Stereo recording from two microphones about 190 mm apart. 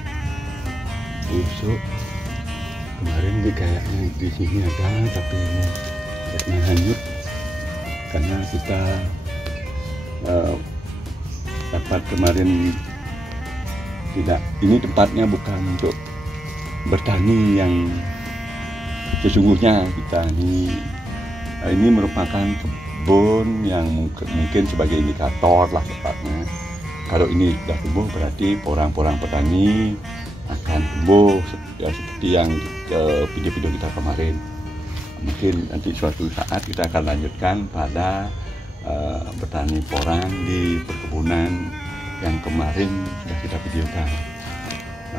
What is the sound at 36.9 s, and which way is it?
Speech, centre (ahead or behind).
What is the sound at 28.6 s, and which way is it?
Music, 25° right (ahead or behind).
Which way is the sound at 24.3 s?
Centre (ahead or behind).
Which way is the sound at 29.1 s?
Centre (ahead or behind).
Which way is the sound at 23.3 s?
20° right (ahead or behind).